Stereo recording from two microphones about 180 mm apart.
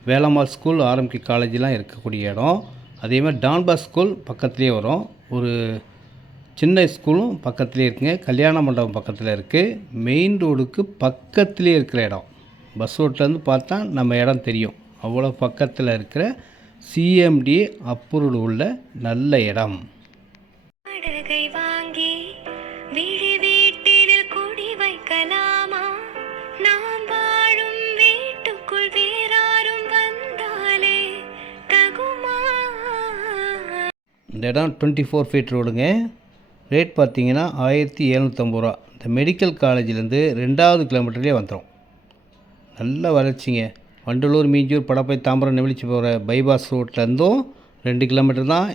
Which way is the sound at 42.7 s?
Centre (ahead or behind).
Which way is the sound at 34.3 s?
Centre (ahead or behind).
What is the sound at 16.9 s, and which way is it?
Speech, 5° right (ahead or behind).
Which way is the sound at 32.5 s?
35° right (ahead or behind).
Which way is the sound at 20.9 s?
40° right (ahead or behind).